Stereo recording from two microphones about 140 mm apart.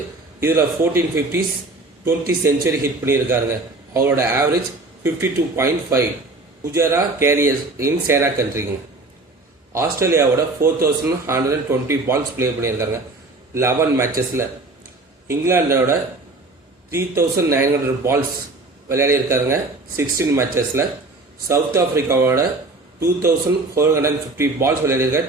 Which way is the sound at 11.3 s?
20° right (ahead or behind).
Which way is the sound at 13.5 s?
20° right (ahead or behind).